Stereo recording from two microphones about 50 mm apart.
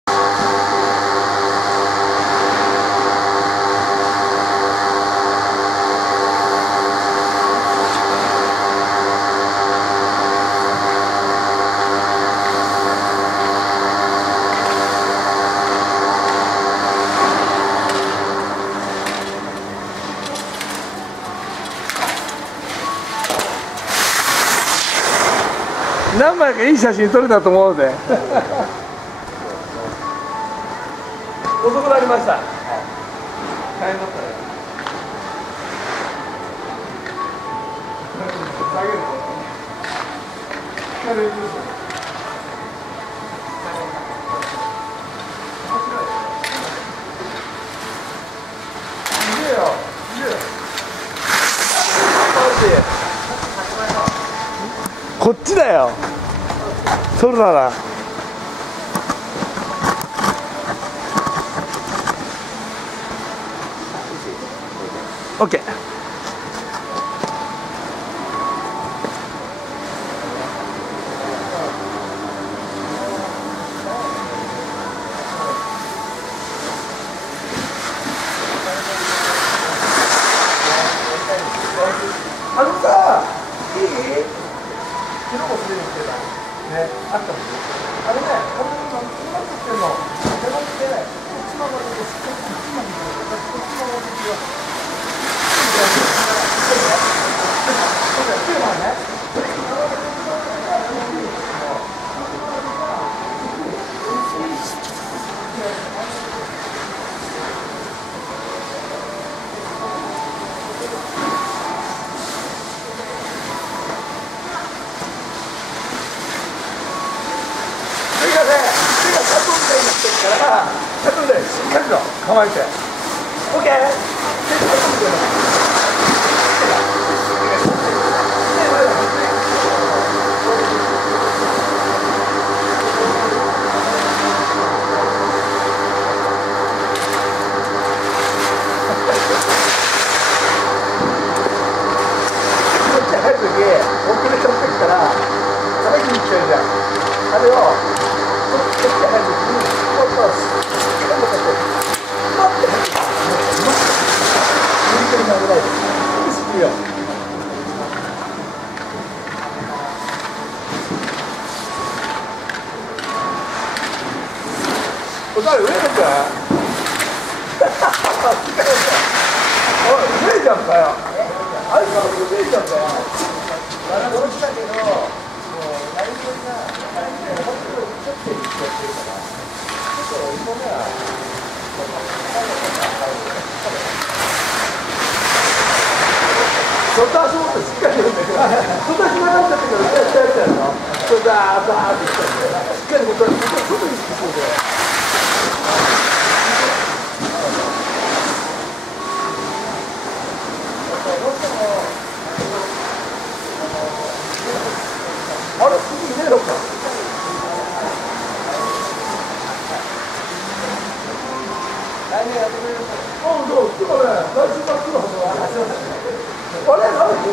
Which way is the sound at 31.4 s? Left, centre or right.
Centre.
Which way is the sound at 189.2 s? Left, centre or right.
Centre.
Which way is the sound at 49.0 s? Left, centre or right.
Centre.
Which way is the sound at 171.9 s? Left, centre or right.
Centre.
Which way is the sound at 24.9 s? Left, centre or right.
Right.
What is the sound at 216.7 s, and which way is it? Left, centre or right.
Bow-wow, centre.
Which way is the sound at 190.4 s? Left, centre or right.
Centre.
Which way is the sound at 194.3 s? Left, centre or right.
Centre.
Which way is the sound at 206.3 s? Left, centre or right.
Centre.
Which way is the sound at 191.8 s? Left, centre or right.
Centre.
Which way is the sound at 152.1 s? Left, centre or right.
Centre.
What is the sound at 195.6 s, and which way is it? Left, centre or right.
Waves, centre.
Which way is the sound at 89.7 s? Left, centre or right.
Centre.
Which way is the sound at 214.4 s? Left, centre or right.
Centre.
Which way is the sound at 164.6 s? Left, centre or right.
Centre.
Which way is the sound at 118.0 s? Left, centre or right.
Centre.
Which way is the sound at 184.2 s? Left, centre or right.
Centre.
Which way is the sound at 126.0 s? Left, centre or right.
Centre.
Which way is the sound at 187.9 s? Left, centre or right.
Centre.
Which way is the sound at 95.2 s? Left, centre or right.
Centre.